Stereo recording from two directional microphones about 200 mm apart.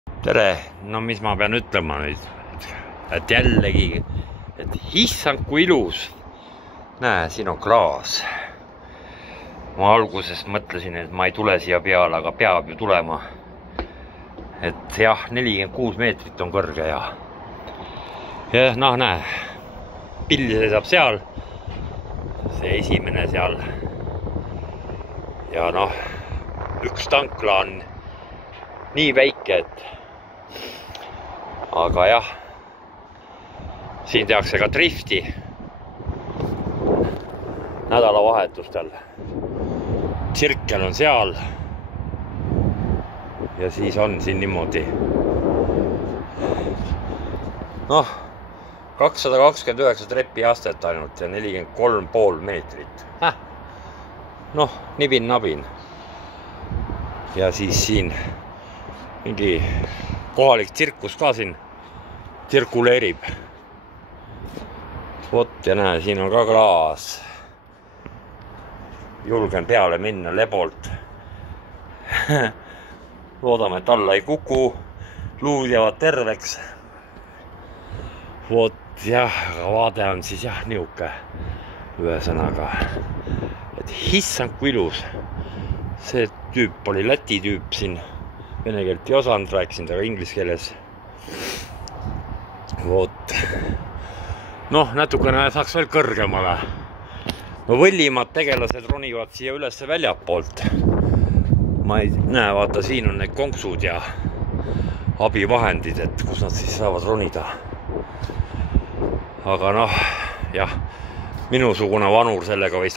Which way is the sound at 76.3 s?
5° right (ahead or behind).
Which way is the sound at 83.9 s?
10° left (ahead or behind).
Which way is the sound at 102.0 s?
10° right (ahead or behind).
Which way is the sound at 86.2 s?
15° left (ahead or behind).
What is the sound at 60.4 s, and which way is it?
Speech, 15° left (ahead or behind).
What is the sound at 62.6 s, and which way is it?
Speech, 15° left (ahead or behind).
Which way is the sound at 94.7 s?
10° left (ahead or behind).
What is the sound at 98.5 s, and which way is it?
Speech, 10° right (ahead or behind).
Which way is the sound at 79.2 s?
15° left (ahead or behind).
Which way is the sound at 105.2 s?
Centre (ahead or behind).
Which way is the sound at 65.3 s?
10° left (ahead or behind).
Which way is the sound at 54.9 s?
55° left (ahead or behind).